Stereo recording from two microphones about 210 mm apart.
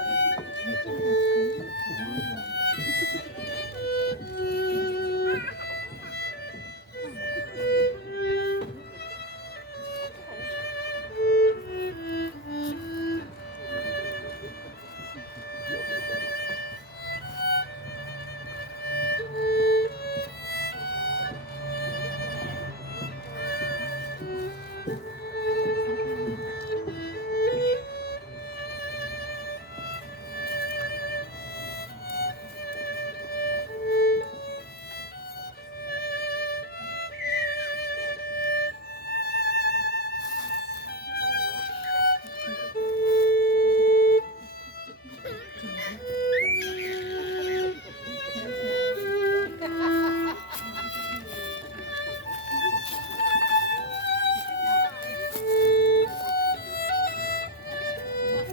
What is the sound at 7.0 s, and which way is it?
Music, 50° left (ahead or behind).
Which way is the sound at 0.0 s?
55° left (ahead or behind).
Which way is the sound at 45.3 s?
55° left (ahead or behind).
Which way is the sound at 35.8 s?
45° left (ahead or behind).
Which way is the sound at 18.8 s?
50° left (ahead or behind).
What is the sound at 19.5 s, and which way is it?
Music, 50° left (ahead or behind).